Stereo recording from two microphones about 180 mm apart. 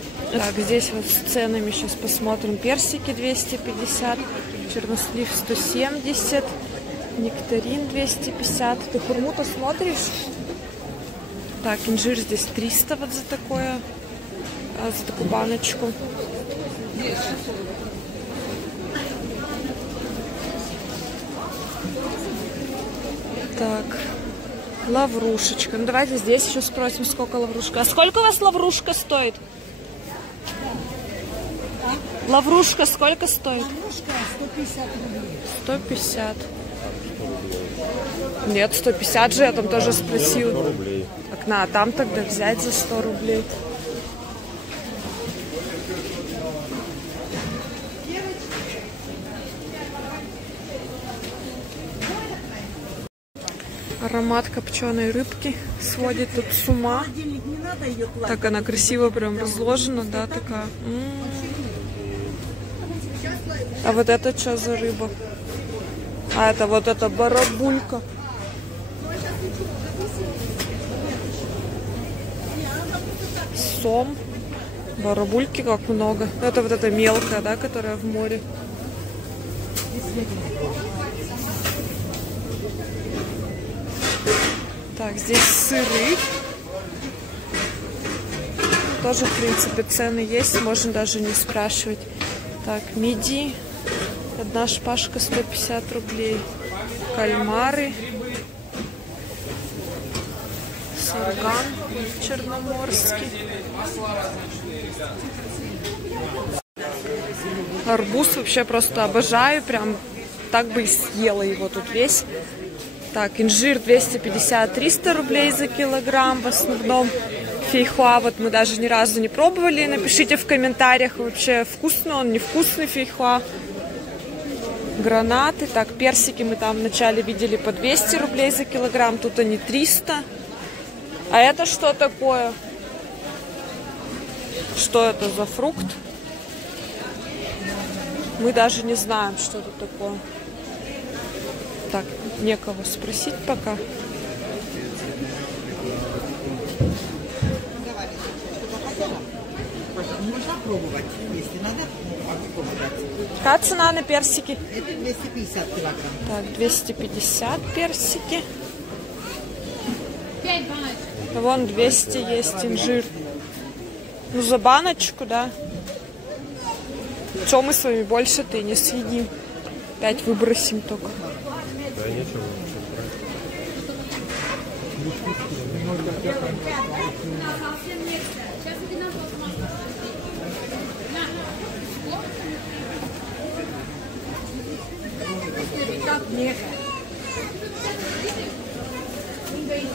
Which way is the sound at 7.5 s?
10° right (ahead or behind).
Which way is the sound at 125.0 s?
5° right (ahead or behind).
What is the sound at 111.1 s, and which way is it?
A woman's voice, 20° right (ahead or behind).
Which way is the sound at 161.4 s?
5° right (ahead or behind).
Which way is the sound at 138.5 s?
10° right (ahead or behind).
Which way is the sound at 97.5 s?
5° right (ahead or behind).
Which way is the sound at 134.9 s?
5° right (ahead or behind).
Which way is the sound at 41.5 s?
15° right (ahead or behind).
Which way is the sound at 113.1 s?
Centre (ahead or behind).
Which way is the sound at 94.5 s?
5° right (ahead or behind).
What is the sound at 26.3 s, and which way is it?
Speech, 30° right (ahead or behind).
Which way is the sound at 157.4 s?
Centre (ahead or behind).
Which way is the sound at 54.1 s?
5° right (ahead or behind).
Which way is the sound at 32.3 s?
45° right (ahead or behind).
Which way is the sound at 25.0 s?
Centre (ahead or behind).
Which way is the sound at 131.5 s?
10° left (ahead or behind).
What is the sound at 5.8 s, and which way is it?
A woman's voice, 5° right (ahead or behind).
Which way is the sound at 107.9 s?
10° right (ahead or behind).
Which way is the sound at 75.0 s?
5° right (ahead or behind).